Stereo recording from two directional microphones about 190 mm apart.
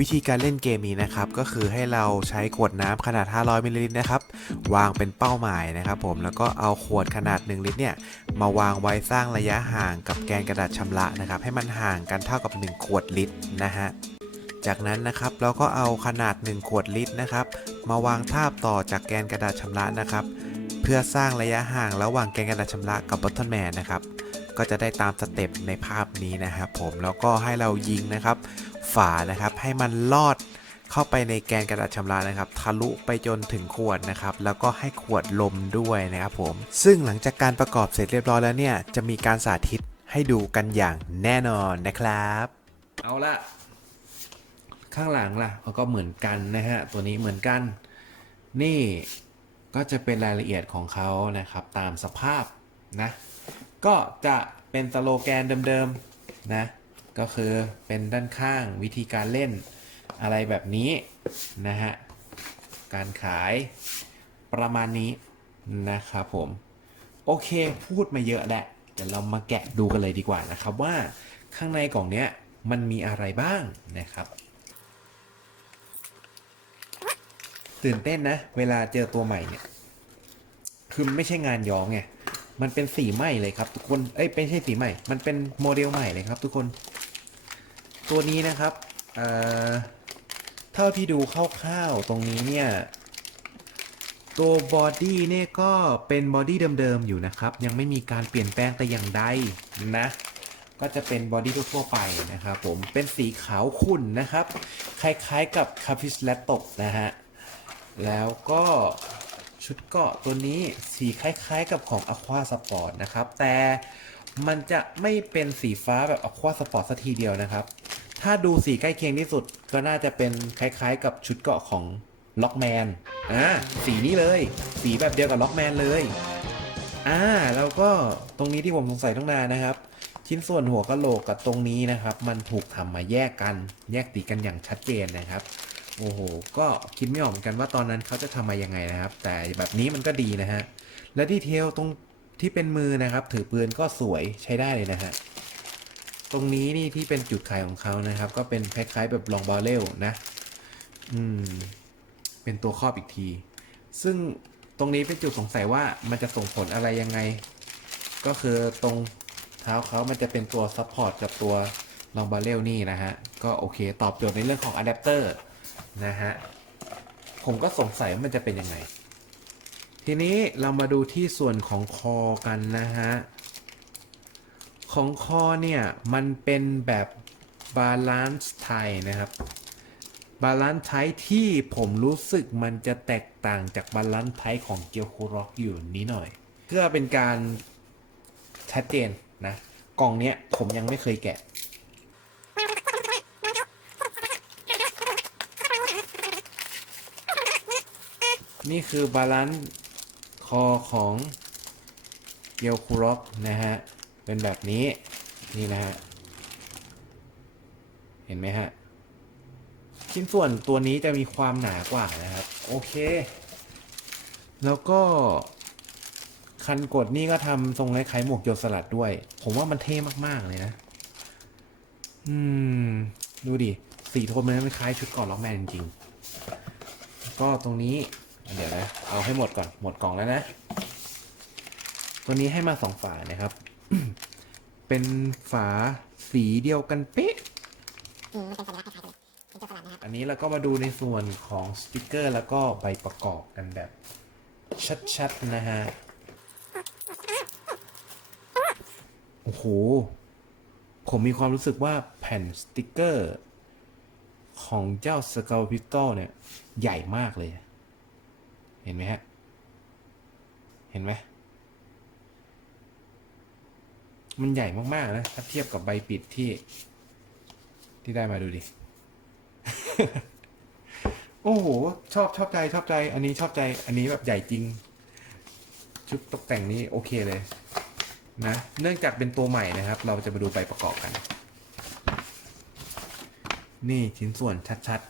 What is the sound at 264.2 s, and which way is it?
Speech, 40° right (ahead or behind).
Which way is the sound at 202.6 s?
50° right (ahead or behind).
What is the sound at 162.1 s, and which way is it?
Speech, 40° right (ahead or behind).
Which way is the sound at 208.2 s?
30° right (ahead or behind).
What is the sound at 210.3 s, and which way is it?
Speech, 35° right (ahead or behind).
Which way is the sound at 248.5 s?
10° right (ahead or behind).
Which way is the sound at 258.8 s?
35° right (ahead or behind).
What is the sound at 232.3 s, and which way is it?
Speech, 50° right (ahead or behind).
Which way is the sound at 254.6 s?
35° right (ahead or behind).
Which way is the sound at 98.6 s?
60° right (ahead or behind).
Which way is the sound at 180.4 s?
60° right (ahead or behind).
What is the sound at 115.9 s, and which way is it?
Speech, 45° right (ahead or behind).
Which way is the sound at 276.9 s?
50° right (ahead or behind).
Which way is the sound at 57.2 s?
45° right (ahead or behind).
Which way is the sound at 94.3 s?
65° right (ahead or behind).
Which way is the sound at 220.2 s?
55° right (ahead or behind).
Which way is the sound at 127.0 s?
50° right (ahead or behind).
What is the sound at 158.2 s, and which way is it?
Speech, 55° right (ahead or behind).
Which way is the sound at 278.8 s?
50° right (ahead or behind).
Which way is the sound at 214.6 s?
60° right (ahead or behind).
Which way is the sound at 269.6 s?
40° right (ahead or behind).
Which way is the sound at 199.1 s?
45° right (ahead or behind).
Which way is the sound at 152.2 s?
55° right (ahead or behind).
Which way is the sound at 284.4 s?
45° right (ahead or behind).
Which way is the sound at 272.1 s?
45° right (ahead or behind).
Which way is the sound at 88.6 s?
55° right (ahead or behind).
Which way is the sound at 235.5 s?
55° right (ahead or behind).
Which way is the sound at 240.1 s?
50° right (ahead or behind).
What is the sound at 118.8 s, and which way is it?
Speech, 45° right (ahead or behind).